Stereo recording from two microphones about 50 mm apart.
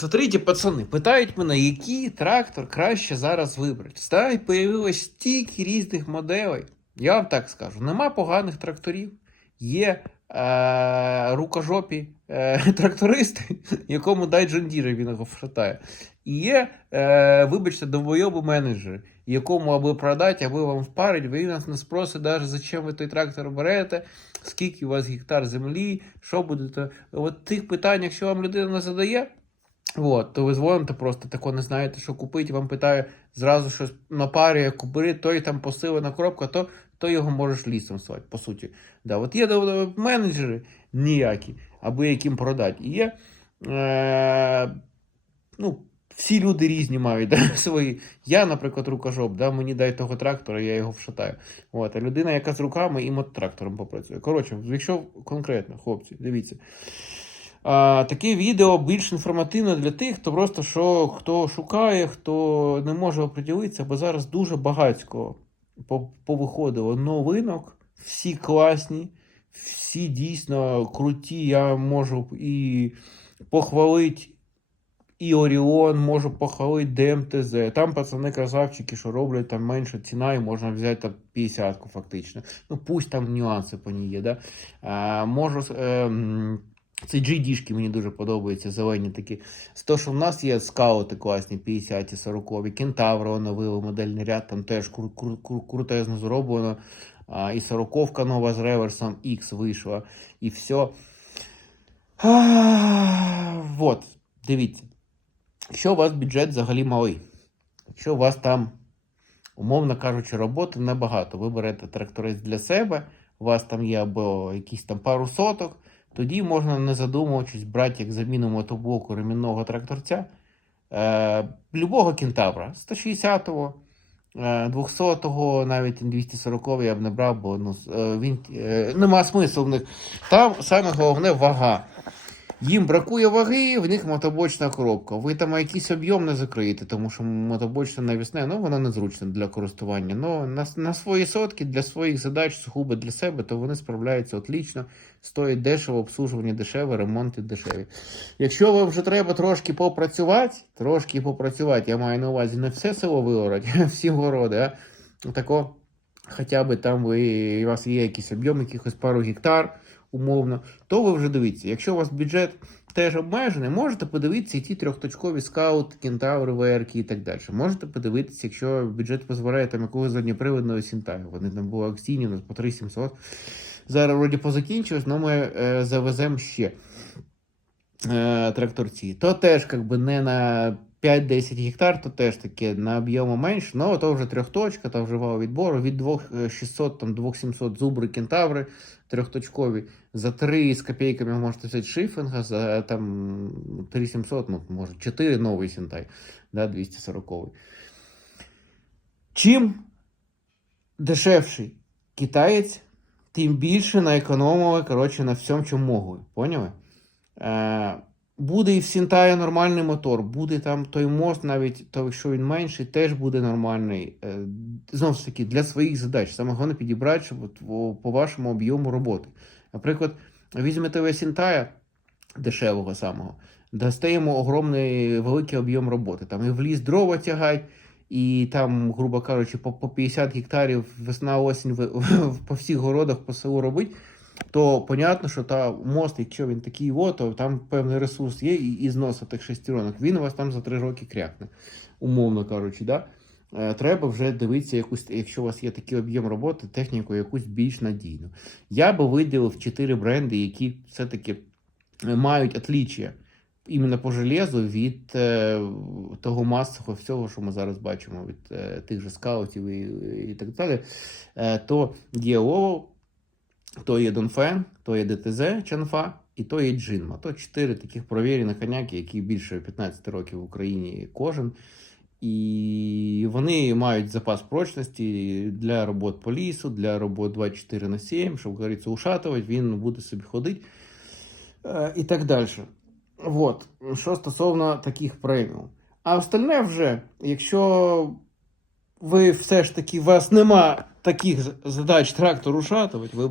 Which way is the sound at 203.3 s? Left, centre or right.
Right.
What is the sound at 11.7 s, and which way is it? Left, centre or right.
Speech, right.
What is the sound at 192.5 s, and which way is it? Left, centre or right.
Speech, right.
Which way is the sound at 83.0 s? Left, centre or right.
Right.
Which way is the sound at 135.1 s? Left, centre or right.
Right.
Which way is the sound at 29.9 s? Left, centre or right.
Centre.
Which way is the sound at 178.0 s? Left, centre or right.
Right.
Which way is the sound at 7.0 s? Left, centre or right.
Right.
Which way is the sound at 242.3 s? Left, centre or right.
Right.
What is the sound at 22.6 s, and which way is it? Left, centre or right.
Speech, right.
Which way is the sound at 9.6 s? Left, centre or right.
Right.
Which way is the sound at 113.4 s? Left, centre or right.
Right.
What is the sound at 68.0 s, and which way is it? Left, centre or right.
Speech, right.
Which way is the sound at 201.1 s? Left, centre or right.
Right.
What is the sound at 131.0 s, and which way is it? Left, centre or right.
Speech, centre.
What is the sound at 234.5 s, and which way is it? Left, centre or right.
Speech, right.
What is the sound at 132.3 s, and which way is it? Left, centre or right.
Speech, right.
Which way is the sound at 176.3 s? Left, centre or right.
Right.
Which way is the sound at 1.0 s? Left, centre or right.
Right.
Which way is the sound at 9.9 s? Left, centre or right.
Centre.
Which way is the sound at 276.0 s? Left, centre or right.
Right.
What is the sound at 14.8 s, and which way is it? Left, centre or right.
Speech, right.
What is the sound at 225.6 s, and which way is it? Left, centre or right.
Speech, right.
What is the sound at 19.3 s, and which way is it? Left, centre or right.
Speech, right.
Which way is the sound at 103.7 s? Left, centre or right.
Right.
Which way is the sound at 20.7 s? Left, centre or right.
Right.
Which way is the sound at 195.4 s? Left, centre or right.
Right.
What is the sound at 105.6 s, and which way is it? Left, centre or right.
Speech, right.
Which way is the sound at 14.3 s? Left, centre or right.
Centre.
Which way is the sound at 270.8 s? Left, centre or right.
Right.